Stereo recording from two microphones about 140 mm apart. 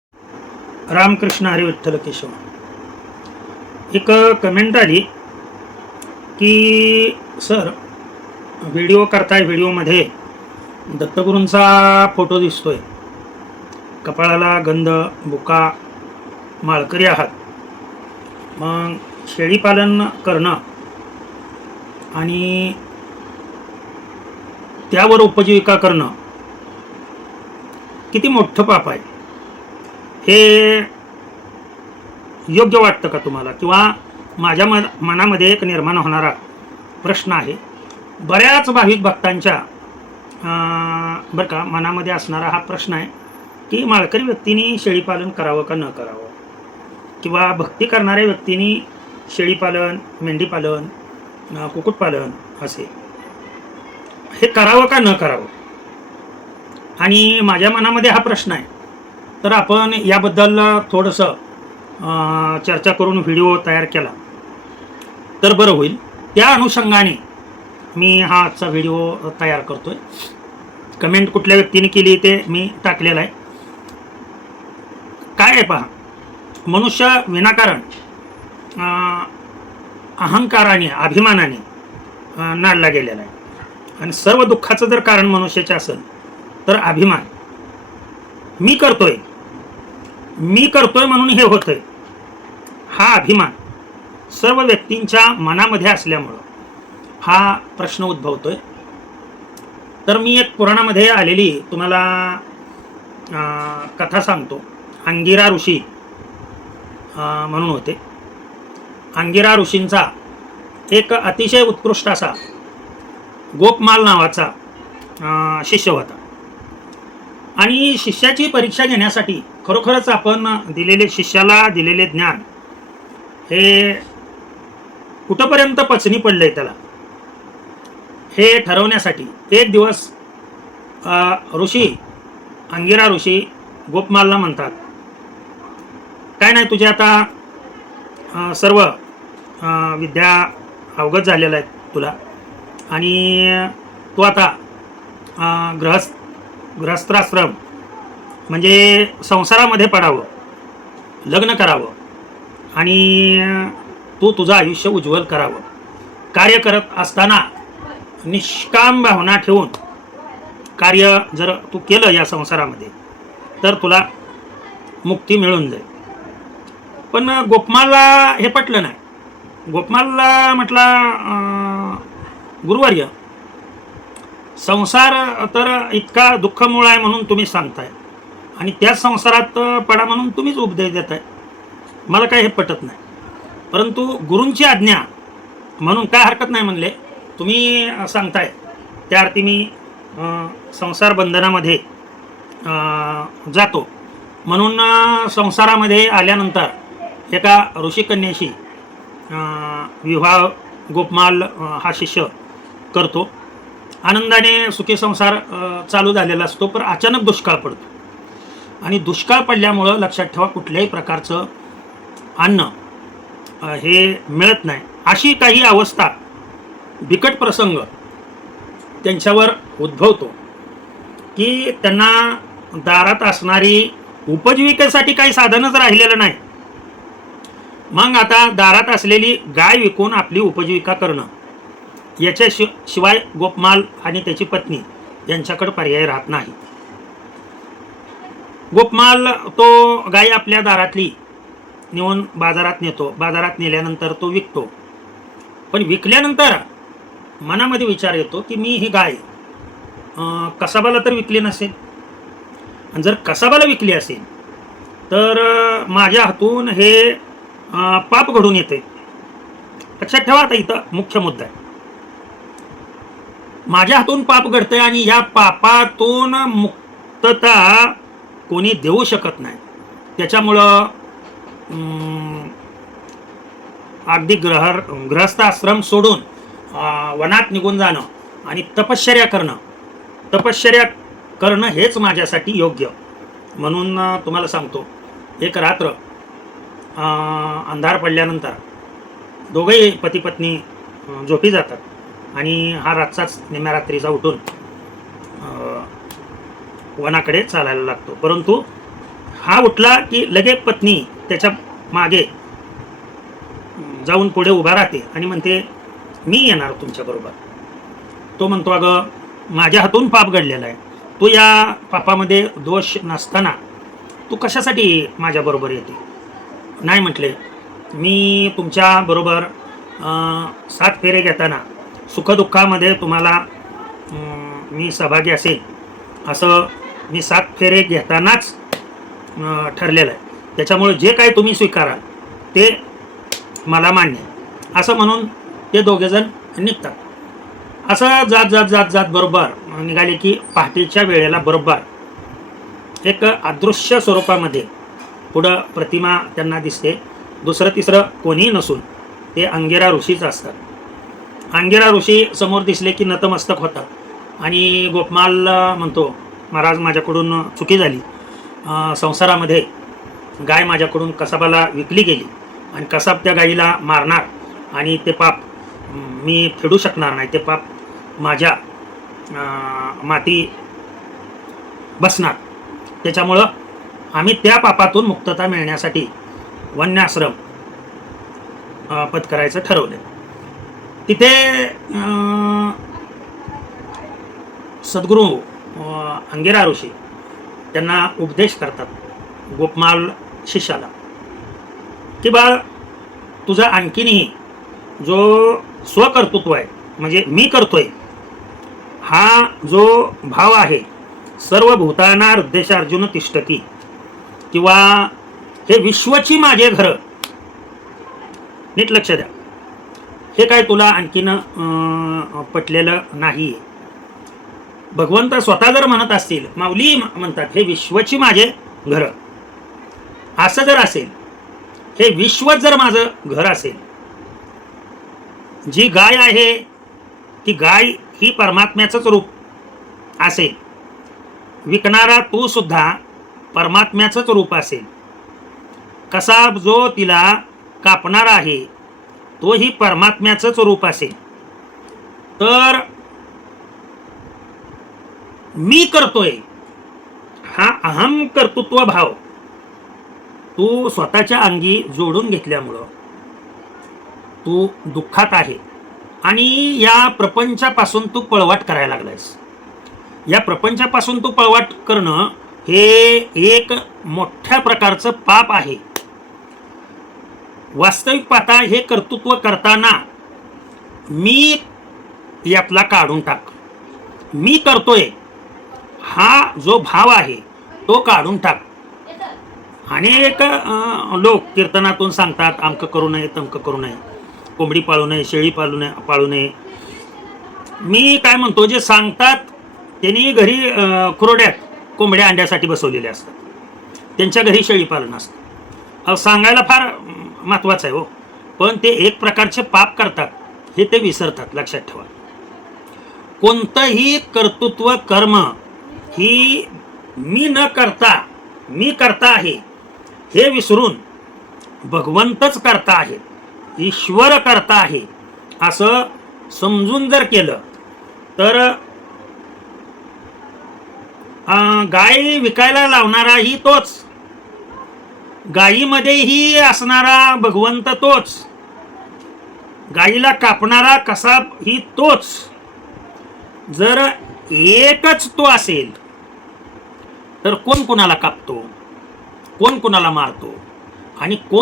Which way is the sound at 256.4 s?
30° right (ahead or behind).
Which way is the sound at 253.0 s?
5° right (ahead or behind).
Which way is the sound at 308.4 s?
Centre (ahead or behind).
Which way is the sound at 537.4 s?
10° right (ahead or behind).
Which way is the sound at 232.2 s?
10° right (ahead or behind).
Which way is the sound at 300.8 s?
10° right (ahead or behind).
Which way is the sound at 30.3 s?
10° right (ahead or behind).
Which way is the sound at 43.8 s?
10° right (ahead or behind).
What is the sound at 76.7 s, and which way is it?
Speech, centre (ahead or behind).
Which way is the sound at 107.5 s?
15° right (ahead or behind).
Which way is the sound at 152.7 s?
15° right (ahead or behind).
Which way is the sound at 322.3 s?
15° right (ahead or behind).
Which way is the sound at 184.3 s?
5° right (ahead or behind).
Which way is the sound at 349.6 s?
10° right (ahead or behind).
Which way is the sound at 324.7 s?
10° right (ahead or behind).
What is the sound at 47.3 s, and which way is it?
Speech, 10° right (ahead or behind).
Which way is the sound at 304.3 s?
10° right (ahead or behind).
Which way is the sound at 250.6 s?
Centre (ahead or behind).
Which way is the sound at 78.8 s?
Centre (ahead or behind).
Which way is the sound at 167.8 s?
15° right (ahead or behind).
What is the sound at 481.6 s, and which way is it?
A man's voice, 10° right (ahead or behind).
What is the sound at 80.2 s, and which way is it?
Speech, 10° right (ahead or behind).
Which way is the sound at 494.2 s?
5° right (ahead or behind).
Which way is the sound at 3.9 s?
5° right (ahead or behind).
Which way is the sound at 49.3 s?
10° right (ahead or behind).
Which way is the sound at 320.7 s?
15° right (ahead or behind).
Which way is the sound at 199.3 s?
Centre (ahead or behind).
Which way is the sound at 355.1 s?
5° right (ahead or behind).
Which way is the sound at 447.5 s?
10° right (ahead or behind).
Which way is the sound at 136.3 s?
10° right (ahead or behind).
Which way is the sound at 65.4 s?
15° right (ahead or behind).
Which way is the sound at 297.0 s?
10° right (ahead or behind).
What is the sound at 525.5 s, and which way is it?
A man's voice, 5° right (ahead or behind).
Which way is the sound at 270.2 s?
10° right (ahead or behind).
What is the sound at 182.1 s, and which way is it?
Speech, 10° right (ahead or behind).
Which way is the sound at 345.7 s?
10° right (ahead or behind).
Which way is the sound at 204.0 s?
5° right (ahead or behind).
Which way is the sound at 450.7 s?
15° right (ahead or behind).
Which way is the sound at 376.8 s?
10° right (ahead or behind).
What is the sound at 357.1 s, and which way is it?
Speech, 25° right (ahead or behind).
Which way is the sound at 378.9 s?
5° right (ahead or behind).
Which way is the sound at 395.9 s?
10° right (ahead or behind).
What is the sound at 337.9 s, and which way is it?
Speech, 5° right (ahead or behind).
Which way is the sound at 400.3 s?
20° right (ahead or behind).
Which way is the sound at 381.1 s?
5° right (ahead or behind).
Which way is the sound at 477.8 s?
5° left (ahead or behind).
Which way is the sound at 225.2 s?
5° right (ahead or behind).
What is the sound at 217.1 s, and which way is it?
Speech, 10° right (ahead or behind).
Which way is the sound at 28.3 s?
10° right (ahead or behind).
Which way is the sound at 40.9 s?
10° right (ahead or behind).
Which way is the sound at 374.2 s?
15° right (ahead or behind).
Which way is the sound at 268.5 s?
Centre (ahead or behind).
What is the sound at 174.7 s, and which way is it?
A man's voice, 5° right (ahead or behind).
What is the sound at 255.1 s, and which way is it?
Speech, 5° right (ahead or behind).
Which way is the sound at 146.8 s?
5° right (ahead or behind).